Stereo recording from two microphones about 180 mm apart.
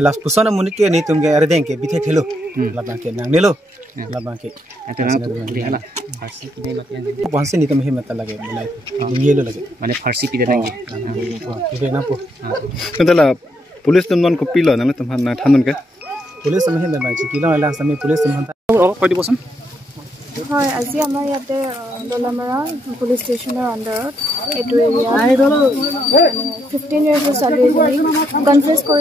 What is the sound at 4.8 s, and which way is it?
Speech, 40° right (ahead or behind).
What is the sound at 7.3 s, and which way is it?
Speech, 15° right (ahead or behind).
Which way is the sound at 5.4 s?
55° right (ahead or behind).